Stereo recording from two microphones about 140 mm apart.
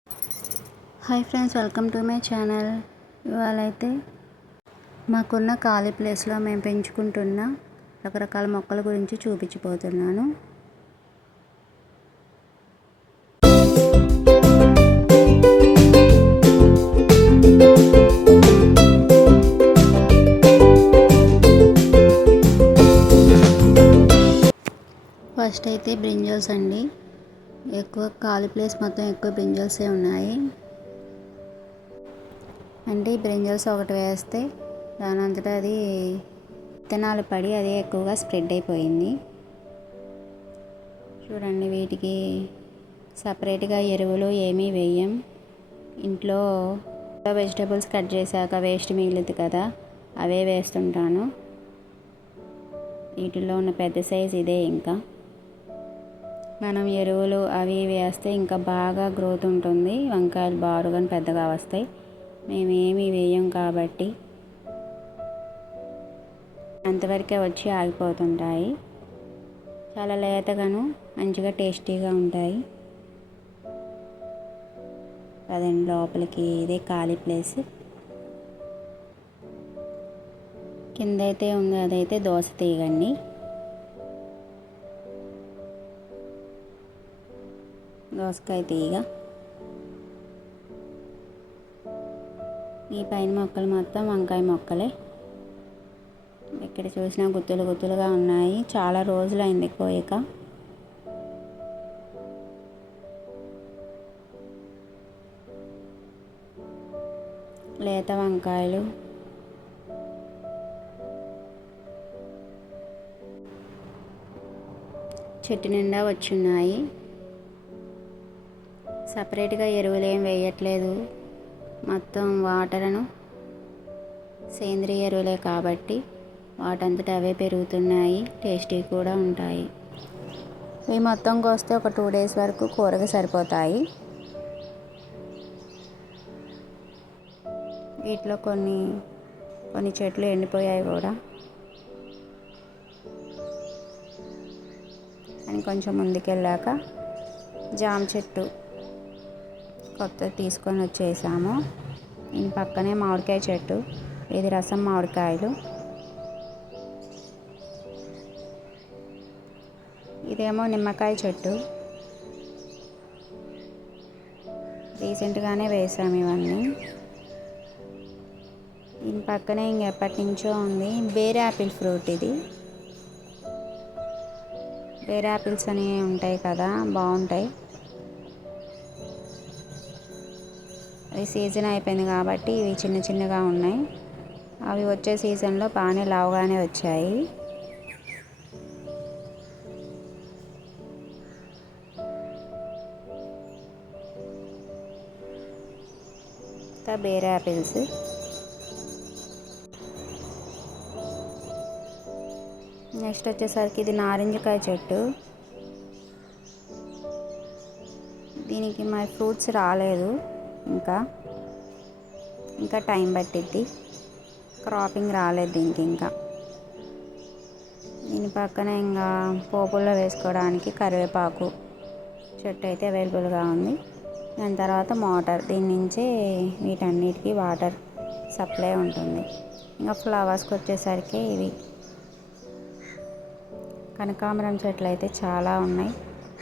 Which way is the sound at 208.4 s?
15° left (ahead or behind).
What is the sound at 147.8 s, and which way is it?
Speech, 10° left (ahead or behind).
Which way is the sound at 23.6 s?
5° left (ahead or behind).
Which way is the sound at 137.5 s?
Centre (ahead or behind).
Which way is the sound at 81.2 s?
10° left (ahead or behind).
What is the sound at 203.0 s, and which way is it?
A woman's voice, 15° left (ahead or behind).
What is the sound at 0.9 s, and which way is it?
Speech, 20° left (ahead or behind).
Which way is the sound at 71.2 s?
15° left (ahead or behind).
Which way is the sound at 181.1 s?
10° left (ahead or behind).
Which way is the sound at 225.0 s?
10° right (ahead or behind).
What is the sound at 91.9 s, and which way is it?
Music, centre (ahead or behind).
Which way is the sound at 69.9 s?
15° left (ahead or behind).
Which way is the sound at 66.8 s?
20° left (ahead or behind).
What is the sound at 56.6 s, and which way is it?
Speech, 15° left (ahead or behind).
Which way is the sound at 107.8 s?
15° left (ahead or behind).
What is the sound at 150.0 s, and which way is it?
Speech, 15° left (ahead or behind).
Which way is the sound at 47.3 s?
15° left (ahead or behind).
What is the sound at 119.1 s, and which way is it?
Speech, 15° left (ahead or behind).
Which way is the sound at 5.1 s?
25° left (ahead or behind).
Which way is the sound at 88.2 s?
15° left (ahead or behind).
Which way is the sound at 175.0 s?
10° left (ahead or behind).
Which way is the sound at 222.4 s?
10° left (ahead or behind).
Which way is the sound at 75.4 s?
20° left (ahead or behind).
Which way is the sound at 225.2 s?
10° left (ahead or behind).